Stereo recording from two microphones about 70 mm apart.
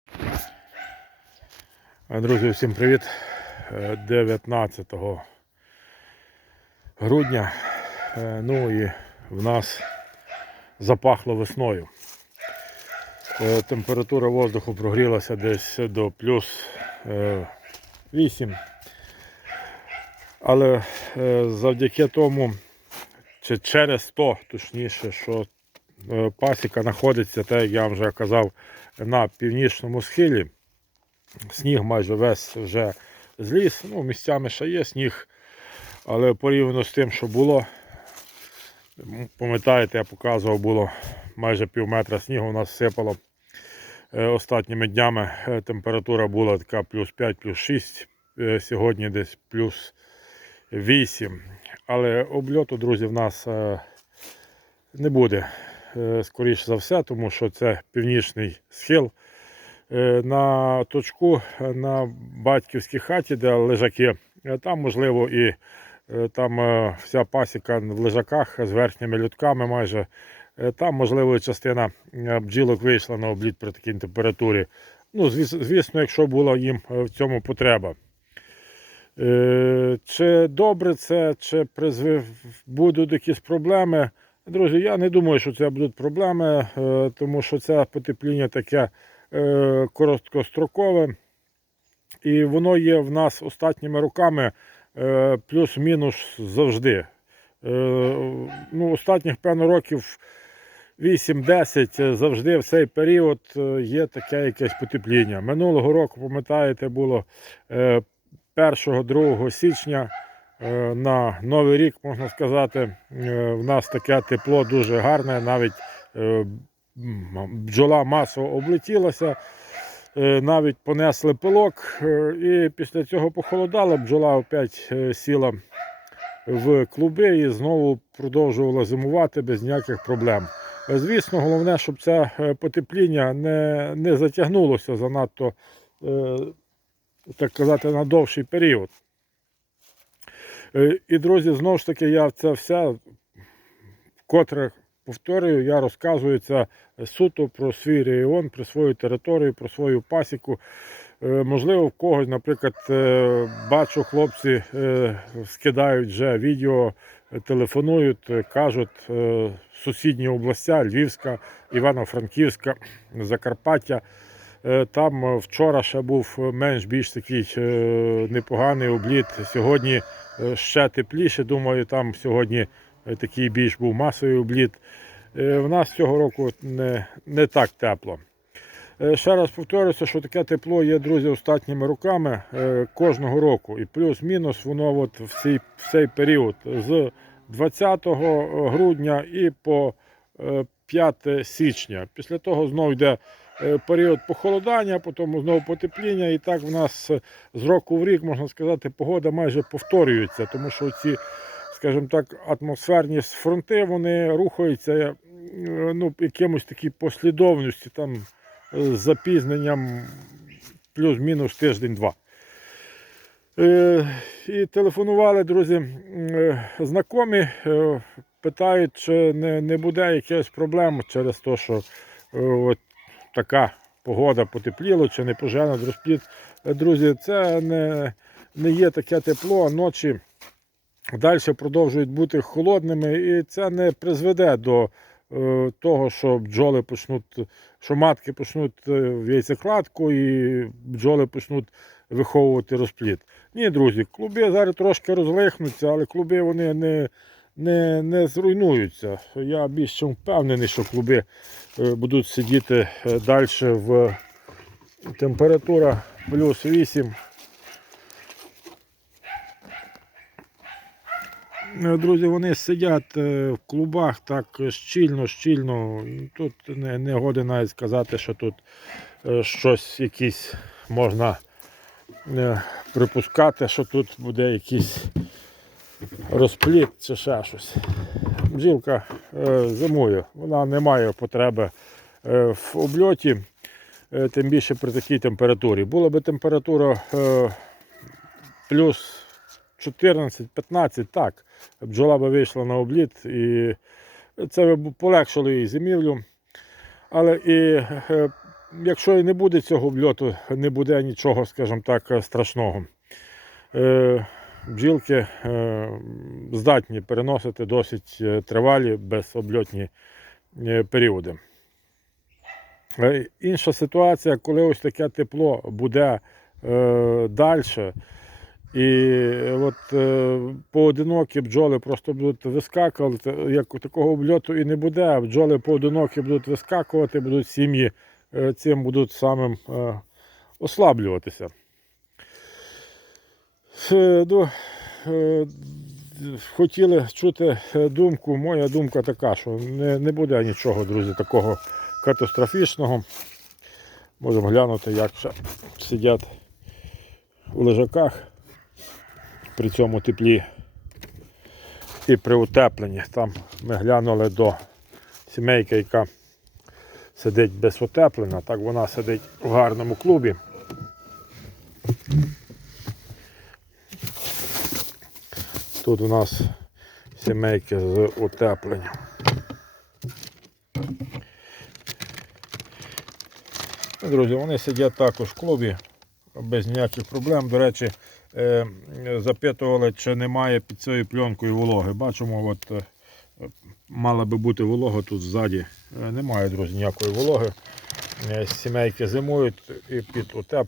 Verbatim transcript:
Друзі, всім привіт! дев'ятнадцятого грудня, ну і в нас запахло весною. Температура воздуху прогрілася десь до плюс вісім. Але завдяки тому, чи через то, точніше, що пасіка знаходиться, так як я вже казав, на північному схилі, сніг майже весь вже зліз, ну місцями ще є сніг, але порівняно з тим, що було, пам'ятаєте, я показував, було майже пів метра снігу у нас сипало. Останніми днями температура була така плюс п'ять, плюс шість, сьогодні десь плюс вісім. Але обльоту, друзі, в нас не буде, скоріше за все, тому що це північний схил. На точку на батьківській хаті, де лежаки, там можливо і там вся пасіка в лежаках з верхніми людками майже. Там можливо частина бджілок вийшла на обліт при такій температурі. Ну, звісно, якщо була їм в цьому потреба. Чи добре це, чи призвив, будуть якісь проблеми? Друзі, я не думаю, що це будуть проблеми, тому що це потепління таке короткострокове, і воно є в нас останніми роками плюс-мінус завжди. Ну, останніх, певно, років вісім-десять завжди в цей період є таке якесь потепління. Минулого року, пам'ятаєте, було першого-другого січня на Новий рік, можна сказати, в нас таке тепло дуже гарне, навіть бджола масово облетілася, навіть понесли пилок, і після цього похолодало, бджола опять сіла в клуби і знову продовжувала зимувати без ніяких проблем. Звісно, головне, щоб це потепління не, не затягнулося занадто, так казати, на довший період. І, друзі, знову ж таки, я це все вкотре повторюю, я розказую це суто про свій регіон, про свою територію, про свою пасіку. Можливо, в когось, наприклад, бачу, хлопці скидають вже відео, телефонують, кажуть, сусідні області, Львівська, Івано-Франківська, Закарпаття. Там вчора ще був менш-більш такий непоганий обліт, сьогодні ще тепліше, думаю, там сьогодні такий більш був масовий обліт. В нас цього року не, не так тепло. Ще раз повторюся, що таке тепло є, друзі, останніми роками кожного року. І плюс-мінус воно от в, цей, в цей період з двадцятого грудня і по п'яте січня. Після того знову йде період похолодання, потім знову потепління. І так в нас з року в рік, можна сказати, погода майже повторюється. Тому що ці, скажімо так, атмосферні фронти, вони рухаються, ну, якимось такій послідовності, там, з запізненням плюс-мінус тиждень-два. І телефонували, друзі, знайомі, питають, чи не, не буде якихось проблем через те, що от така погода, потепліло, чи не пожене розплід. Друзі, це не, не є таке тепло, а ночі далі продовжують бути холодними, і це не призведе до е, того, що бджоли почнуть, що матки почнуть в яйцекладку і бджоли почнуть виховувати розплід. Ні, друзі, клуби зараз трошки розлихнуться, але клуби вони не, не, не зруйнуються. Я більш впевнений, що клуби будуть сидіти далі в температура плюс вісім. Друзі, вони сидять в клубах так щільно, щільно. Тут не, не годі навіть сказати, що тут щось якісь можна припускати, що тут буде якийсь розплід чи ще щось. Бджілка зимує, вона не має потреби в обльоті, тим більше при такій температурі. Була би температура плюс чотирнадцять-п'ятнадцять, так, бджола би вийшла на обліт і це б полегшило їй зимівлю. Але і якщо і не буде цього обльоту, не буде нічого, скажімо так, страшного. Бджілки здатні переносити досить тривалі, безобльотні періоди. Інша ситуація, коли ось таке тепло буде далі, і от поодинокі бджоли просто будуть вискакувати, як такого обльоту і не буде, бджоли поодинокі будуть вискакувати, будуть сім'ї цим будуть самим ослаблюватися. Хотіли чути думку, моя думка така, що не, не буде нічого, друзі, такого катастрофічного. Можемо глянути, як ще сидять у лежаках при цьому теплі і при утепленні. Там ми глянули до сімейки, яка сидить без утеплення, так вона сидить в гарному клубі. Тут у нас сімейки з утепленням. Друзі, вони сидять також в клубі без ніяких проблем. До речі, запитували, чи немає під цією пленкою вологи. Бачимо, от мала би бути волога тут ззаді. Немає, друзі, ніякої вологи. Сімейки зимують і під утеплення.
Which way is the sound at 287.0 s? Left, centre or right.
Left.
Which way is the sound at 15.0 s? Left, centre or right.
Left.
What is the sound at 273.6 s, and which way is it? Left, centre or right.
Speech, left.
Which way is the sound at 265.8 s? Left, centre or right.
Centre.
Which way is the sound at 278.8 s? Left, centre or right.
Left.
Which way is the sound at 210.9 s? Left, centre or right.
Left.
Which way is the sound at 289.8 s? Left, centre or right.
Left.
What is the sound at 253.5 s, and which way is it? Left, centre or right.
Speech, left.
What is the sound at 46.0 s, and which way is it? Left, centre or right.
Speech, left.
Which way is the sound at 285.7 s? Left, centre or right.
Left.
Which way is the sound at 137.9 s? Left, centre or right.
Left.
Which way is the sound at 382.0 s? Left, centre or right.
Left.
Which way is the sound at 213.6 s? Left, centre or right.
Left.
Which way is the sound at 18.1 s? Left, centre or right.
Left.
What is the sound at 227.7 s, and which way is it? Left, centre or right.
Speech, left.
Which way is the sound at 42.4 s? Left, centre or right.
Left.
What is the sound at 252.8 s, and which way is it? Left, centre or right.
Speech, centre.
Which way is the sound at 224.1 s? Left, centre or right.
Left.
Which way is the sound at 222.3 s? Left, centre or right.
Centre.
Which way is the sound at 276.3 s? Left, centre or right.
Left.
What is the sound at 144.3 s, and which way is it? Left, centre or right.
Speech, left.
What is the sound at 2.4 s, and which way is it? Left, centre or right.
Speech, left.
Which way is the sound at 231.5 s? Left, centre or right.
Left.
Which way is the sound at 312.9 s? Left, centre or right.
Left.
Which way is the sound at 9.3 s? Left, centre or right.
Centre.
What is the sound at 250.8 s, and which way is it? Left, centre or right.
Speech, left.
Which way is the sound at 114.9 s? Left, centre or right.
Left.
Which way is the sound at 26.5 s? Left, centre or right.
Left.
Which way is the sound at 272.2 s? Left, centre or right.
Left.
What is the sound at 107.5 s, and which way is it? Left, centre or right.
Speech, centre.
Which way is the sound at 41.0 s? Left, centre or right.
Left.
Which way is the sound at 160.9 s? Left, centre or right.
Left.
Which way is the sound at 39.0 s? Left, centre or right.
Left.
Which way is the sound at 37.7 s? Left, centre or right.
Left.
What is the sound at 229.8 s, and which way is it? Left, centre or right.
Speech, left.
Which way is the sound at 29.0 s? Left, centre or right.
Left.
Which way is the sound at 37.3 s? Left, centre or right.
Left.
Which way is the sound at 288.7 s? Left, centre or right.
Left.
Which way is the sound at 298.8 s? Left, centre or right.
Left.